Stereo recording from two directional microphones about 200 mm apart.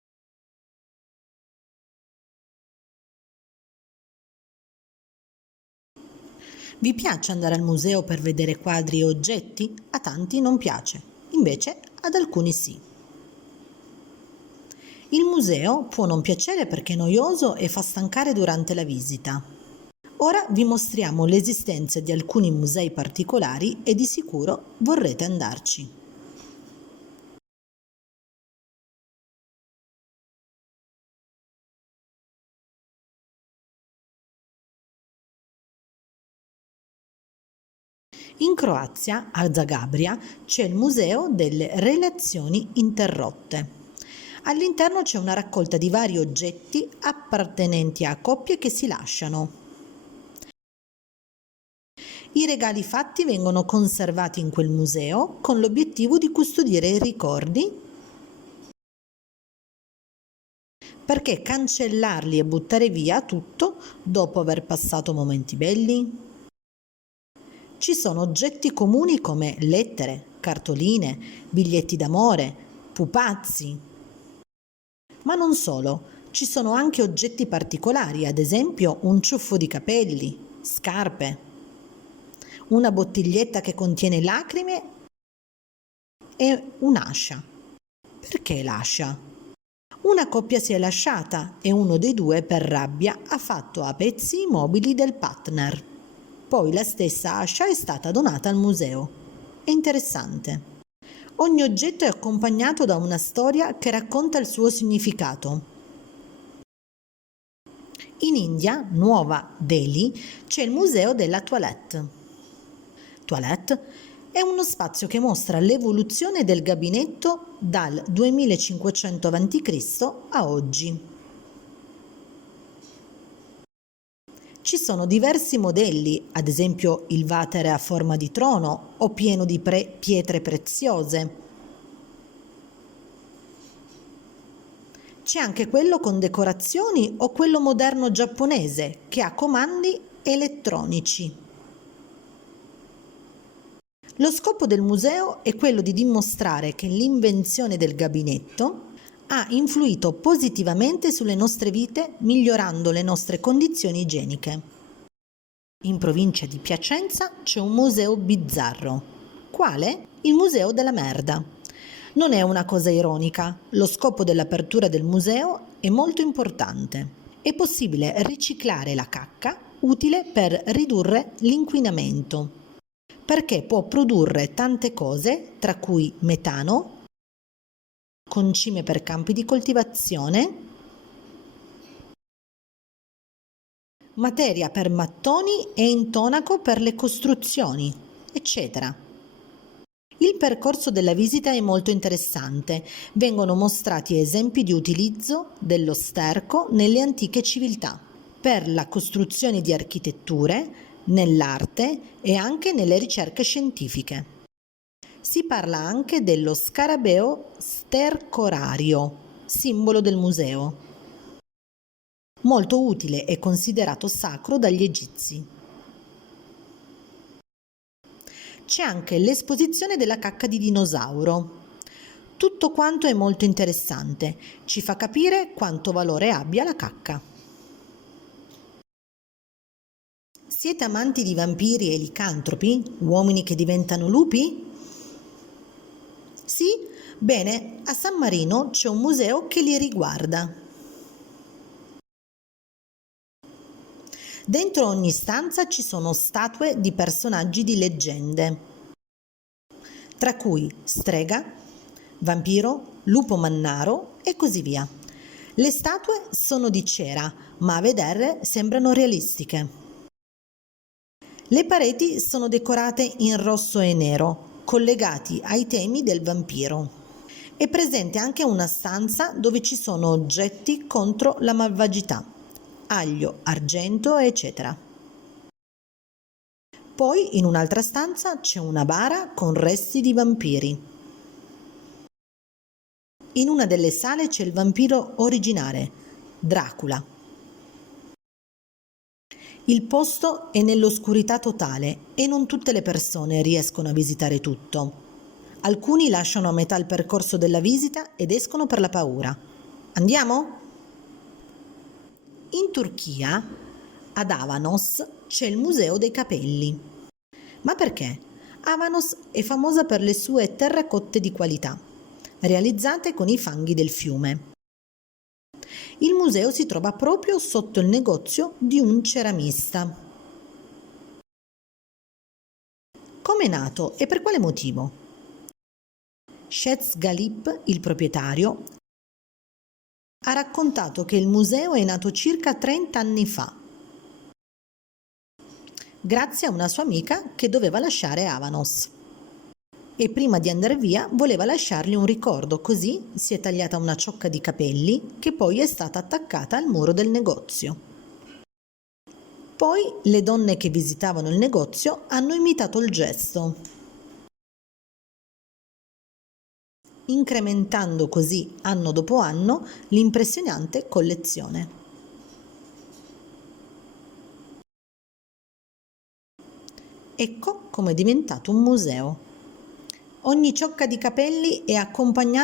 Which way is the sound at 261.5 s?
40° left (ahead or behind).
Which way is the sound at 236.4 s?
40° left (ahead or behind).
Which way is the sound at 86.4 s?
40° left (ahead or behind).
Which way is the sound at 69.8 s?
40° left (ahead or behind).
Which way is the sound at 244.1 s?
40° left (ahead or behind).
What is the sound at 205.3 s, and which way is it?
Speech, 45° left (ahead or behind).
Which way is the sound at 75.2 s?
35° left (ahead or behind).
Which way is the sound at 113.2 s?
40° left (ahead or behind).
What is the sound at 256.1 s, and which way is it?
A woman's voice, 40° left (ahead or behind).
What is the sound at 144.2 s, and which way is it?
A woman's voice, 35° left (ahead or behind).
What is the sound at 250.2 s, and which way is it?
A woman's voice, 35° left (ahead or behind).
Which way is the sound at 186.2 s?
40° left (ahead or behind).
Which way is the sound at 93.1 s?
40° left (ahead or behind).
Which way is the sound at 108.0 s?
45° left (ahead or behind).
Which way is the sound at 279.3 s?
35° left (ahead or behind).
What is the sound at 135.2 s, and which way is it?
A woman's voice, 40° left (ahead or behind).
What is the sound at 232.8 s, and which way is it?
A woman's voice, 35° left (ahead or behind).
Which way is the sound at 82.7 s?
35° left (ahead or behind).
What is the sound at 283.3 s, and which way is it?
Speech, 40° left (ahead or behind).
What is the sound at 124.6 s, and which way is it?
A woman's voice, 35° left (ahead or behind).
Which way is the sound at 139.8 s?
40° left (ahead or behind).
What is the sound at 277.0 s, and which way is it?
A woman's voice, 35° left (ahead or behind).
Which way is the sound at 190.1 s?
45° left (ahead or behind).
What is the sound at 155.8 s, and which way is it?
A woman's voice, 45° left (ahead or behind).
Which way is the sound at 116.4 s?
40° left (ahead or behind).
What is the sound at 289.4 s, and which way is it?
Speech, 40° left (ahead or behind).